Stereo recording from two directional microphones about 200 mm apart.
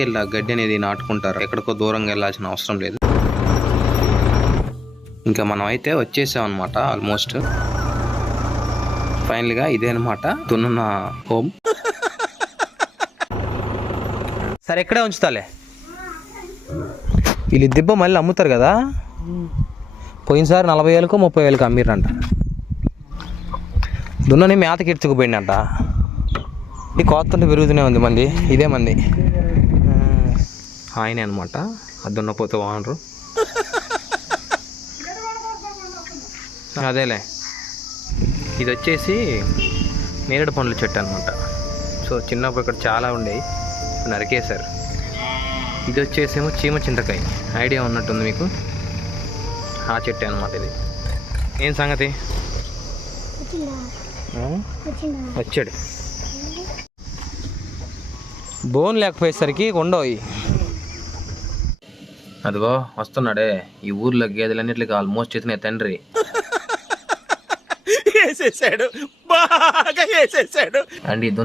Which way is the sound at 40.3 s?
5° left (ahead or behind).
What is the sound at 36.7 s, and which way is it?
Cricket, 10° left (ahead or behind).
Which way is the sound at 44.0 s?
Centre (ahead or behind).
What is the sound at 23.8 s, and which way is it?
Speech, centre (ahead or behind).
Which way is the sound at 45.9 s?
5° right (ahead or behind).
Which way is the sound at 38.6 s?
Centre (ahead or behind).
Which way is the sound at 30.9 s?
Centre (ahead or behind).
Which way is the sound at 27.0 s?
10° right (ahead or behind).